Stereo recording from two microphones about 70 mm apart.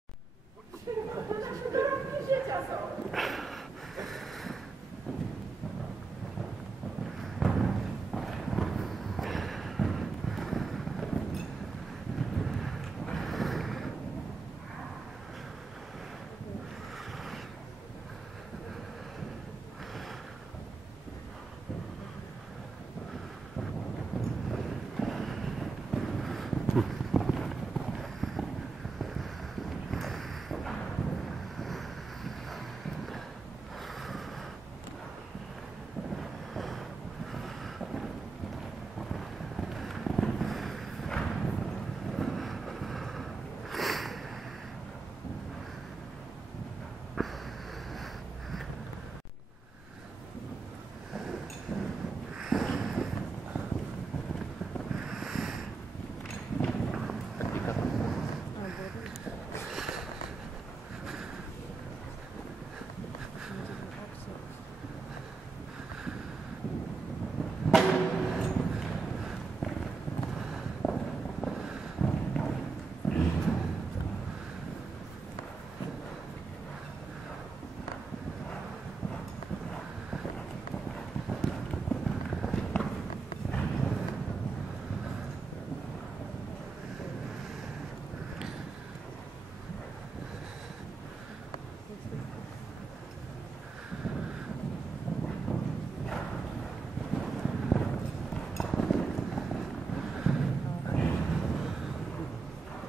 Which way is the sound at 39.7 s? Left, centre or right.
Centre.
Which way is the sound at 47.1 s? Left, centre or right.
Centre.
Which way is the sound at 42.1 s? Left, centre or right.
Centre.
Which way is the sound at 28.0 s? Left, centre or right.
Centre.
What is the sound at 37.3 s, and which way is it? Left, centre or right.
Boat, centre.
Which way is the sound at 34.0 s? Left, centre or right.
Centre.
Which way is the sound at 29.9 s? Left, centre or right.
Centre.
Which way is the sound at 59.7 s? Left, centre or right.
Centre.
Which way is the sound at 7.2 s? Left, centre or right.
Centre.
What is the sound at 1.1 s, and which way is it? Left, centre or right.
Chuckle, right.